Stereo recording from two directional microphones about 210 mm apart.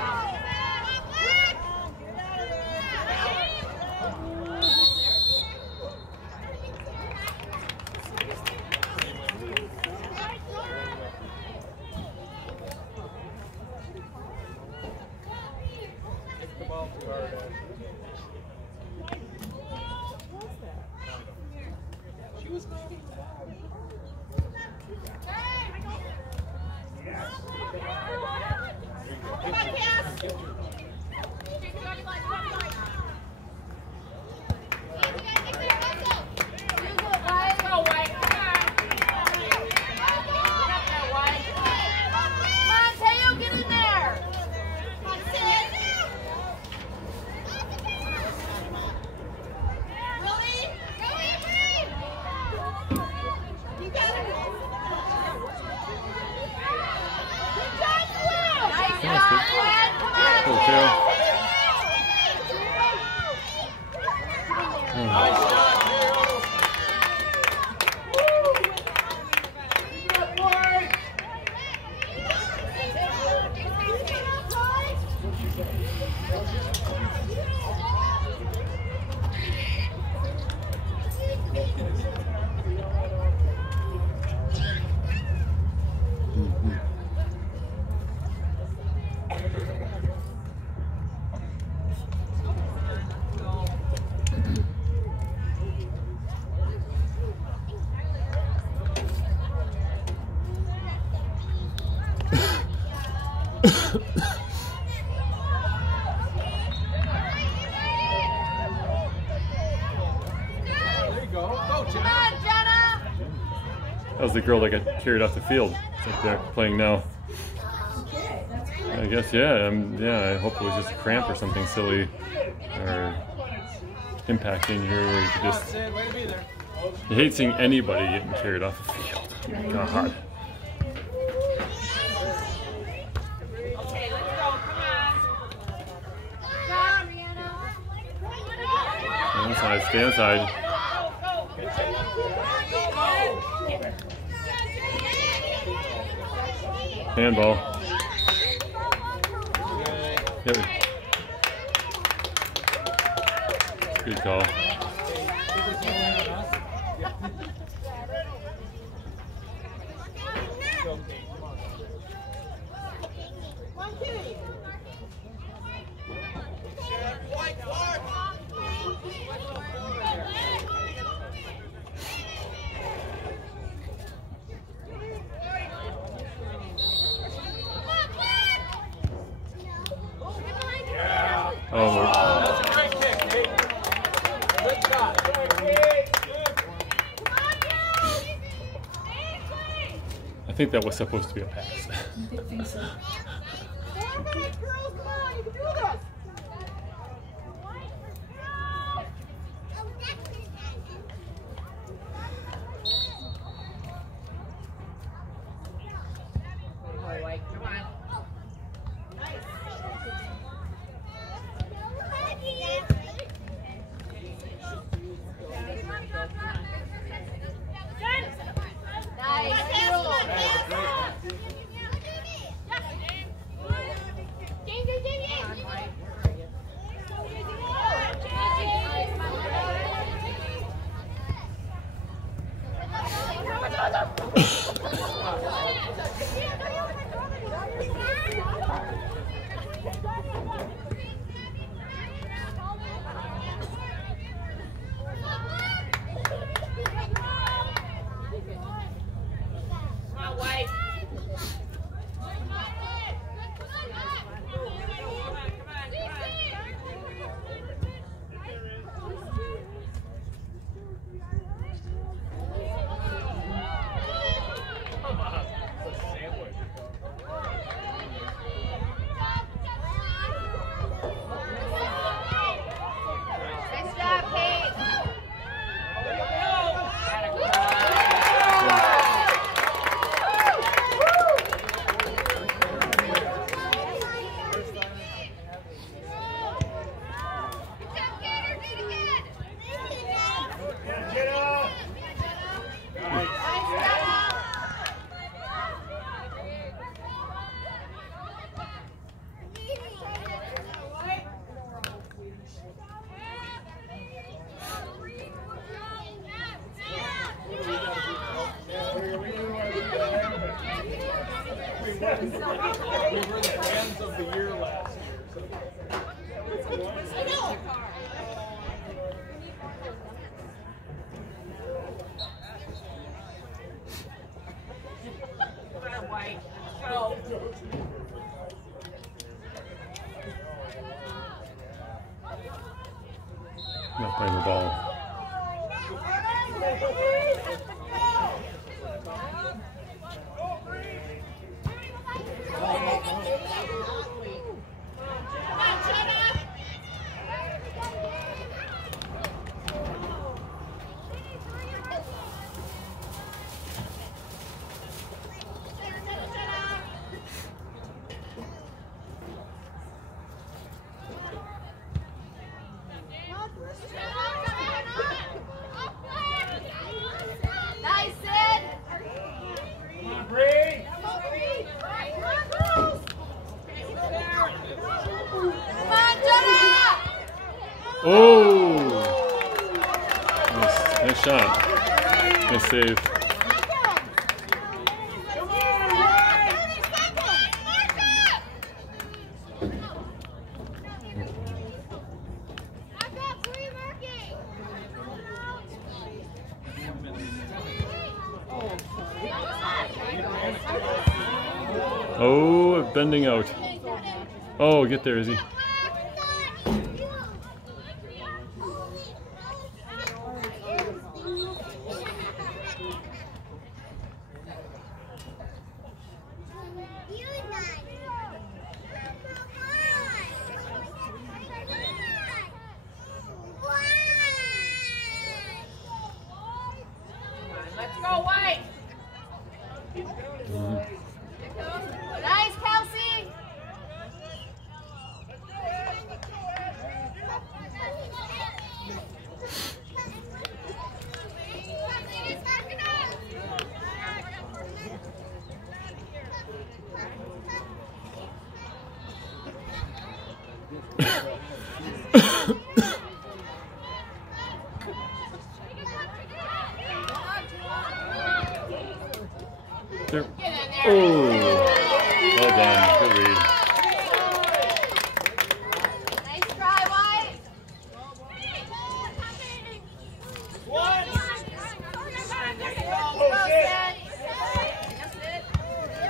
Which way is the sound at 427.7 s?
10° left (ahead or behind).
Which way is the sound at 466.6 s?
15° left (ahead or behind).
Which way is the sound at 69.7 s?
15° left (ahead or behind).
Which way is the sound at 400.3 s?
20° left (ahead or behind).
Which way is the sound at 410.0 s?
30° left (ahead or behind).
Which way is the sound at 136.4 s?
35° left (ahead or behind).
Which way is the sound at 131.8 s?
30° left (ahead or behind).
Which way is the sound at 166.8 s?
35° left (ahead or behind).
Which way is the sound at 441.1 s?
40° left (ahead or behind).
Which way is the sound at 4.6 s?
5° left (ahead or behind).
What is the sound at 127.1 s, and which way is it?
Speech, 5° left (ahead or behind).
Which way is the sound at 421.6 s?
40° left (ahead or behind).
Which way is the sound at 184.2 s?
20° left (ahead or behind).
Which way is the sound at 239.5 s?
5° left (ahead or behind).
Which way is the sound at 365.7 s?
5° left (ahead or behind).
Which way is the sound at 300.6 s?
25° left (ahead or behind).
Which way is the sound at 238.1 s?
10° left (ahead or behind).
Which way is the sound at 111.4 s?
20° left (ahead or behind).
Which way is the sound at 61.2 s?
40° left (ahead or behind).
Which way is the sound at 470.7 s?
40° left (ahead or behind).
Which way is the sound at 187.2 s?
15° left (ahead or behind).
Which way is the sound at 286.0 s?
25° left (ahead or behind).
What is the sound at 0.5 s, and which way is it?
Run, 30° left (ahead or behind).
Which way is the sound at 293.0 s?
15° left (ahead or behind).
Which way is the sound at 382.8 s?
25° left (ahead or behind).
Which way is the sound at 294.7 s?
15° left (ahead or behind).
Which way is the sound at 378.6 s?
30° left (ahead or behind).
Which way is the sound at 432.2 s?
15° left (ahead or behind).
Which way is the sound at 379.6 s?
15° left (ahead or behind).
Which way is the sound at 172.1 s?
30° left (ahead or behind).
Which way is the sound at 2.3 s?
40° left (ahead or behind).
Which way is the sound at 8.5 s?
40° left (ahead or behind).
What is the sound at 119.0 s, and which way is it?
Speech, 10° left (ahead or behind).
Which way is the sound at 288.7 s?
40° left (ahead or behind).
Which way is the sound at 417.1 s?
40° left (ahead or behind).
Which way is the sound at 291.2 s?
35° left (ahead or behind).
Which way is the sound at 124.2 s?
10° left (ahead or behind).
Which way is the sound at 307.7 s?
Centre (ahead or behind).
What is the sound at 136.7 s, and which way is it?
Child singing, 10° left (ahead or behind).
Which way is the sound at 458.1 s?
5° left (ahead or behind).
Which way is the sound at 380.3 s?
15° left (ahead or behind).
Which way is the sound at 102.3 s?
15° left (ahead or behind).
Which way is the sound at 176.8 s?
35° left (ahead or behind).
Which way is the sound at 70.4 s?
35° left (ahead or behind).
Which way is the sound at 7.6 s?
40° left (ahead or behind).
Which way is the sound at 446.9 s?
40° left (ahead or behind).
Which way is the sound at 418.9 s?
40° left (ahead or behind).